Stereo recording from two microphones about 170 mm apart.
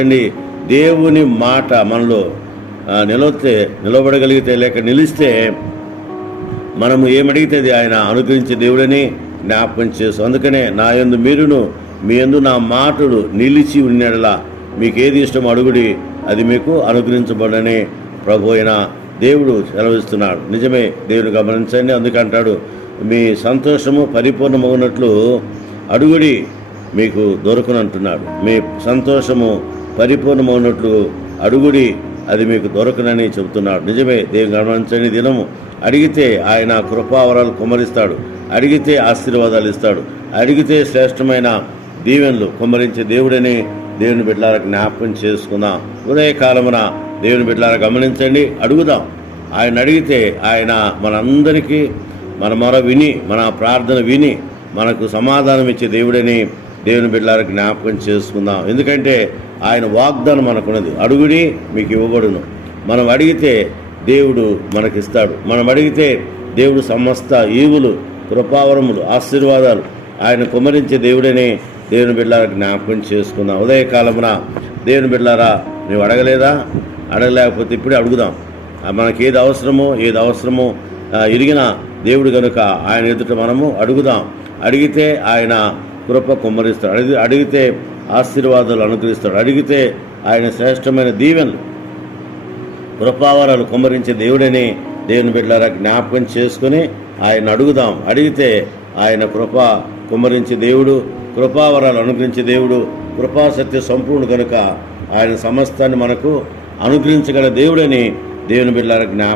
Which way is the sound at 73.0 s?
40° right (ahead or behind).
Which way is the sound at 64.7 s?
50° right (ahead or behind).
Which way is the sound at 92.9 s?
40° right (ahead or behind).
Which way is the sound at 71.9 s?
55° right (ahead or behind).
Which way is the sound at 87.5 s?
40° right (ahead or behind).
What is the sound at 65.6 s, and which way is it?
A man's voice, 45° right (ahead or behind).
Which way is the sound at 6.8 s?
45° right (ahead or behind).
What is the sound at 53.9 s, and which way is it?
A man's voice, 40° right (ahead or behind).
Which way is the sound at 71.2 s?
70° right (ahead or behind).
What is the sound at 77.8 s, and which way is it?
A man's voice, 50° right (ahead or behind).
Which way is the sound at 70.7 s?
45° right (ahead or behind).